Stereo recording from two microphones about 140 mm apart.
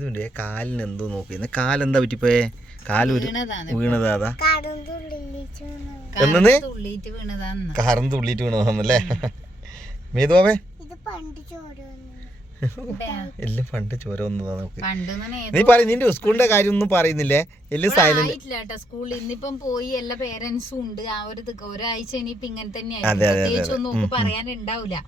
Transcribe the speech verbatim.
ഇതിൻ്റെ കാലിന് എന്തോ നോക്കി, കാലെന്താ പറ്റിപ്പോയേ? കാലൊരു വീണതാ, എന്നെ കാരം തുള്ളിട്ട് വീണതാന്നല്ലേ മേതുവാവേ? എല്ലാം പണ്ട് ചോര വന്നതാ. നോക്ക്, നീ പറ, നിന്റെ സ്കൂളിന്റെ കാര്യം ഒന്നും പറയുന്നില്ലേ? എല്ലാം സൈലന്റ്. സ്കൂളിൽ ഇന്നിപ്പം പോയി എല്ലാ പേരൻസും ഉണ്ട്. ആ ഒരു ഒരാഴ്ച ഇനിയിപ്പോ ഇങ്ങനെ തന്നെയാണ്, പ്രത്യേകിച്ച് ഒന്നും പറയാനുണ്ടാവില്ല.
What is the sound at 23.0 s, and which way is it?
Speech, 15° left (ahead or behind).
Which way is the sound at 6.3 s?
15° left (ahead or behind).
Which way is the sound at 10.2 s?
10° left (ahead or behind).